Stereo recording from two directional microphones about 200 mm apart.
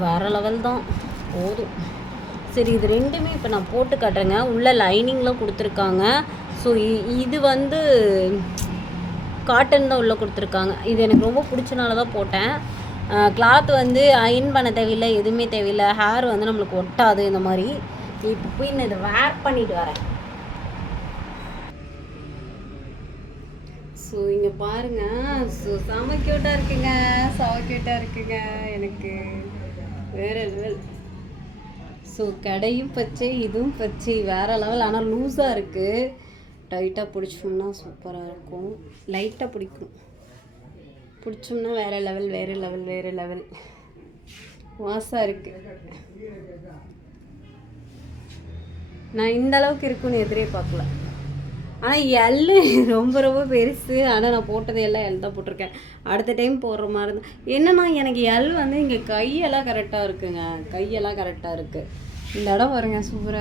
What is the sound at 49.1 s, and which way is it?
A woman's voice, 5° left (ahead or behind).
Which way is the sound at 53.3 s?
10° right (ahead or behind).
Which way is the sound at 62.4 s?
20° right (ahead or behind).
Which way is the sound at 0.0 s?
Centre (ahead or behind).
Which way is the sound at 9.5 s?
5° left (ahead or behind).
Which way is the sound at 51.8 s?
15° left (ahead or behind).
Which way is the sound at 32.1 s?
25° right (ahead or behind).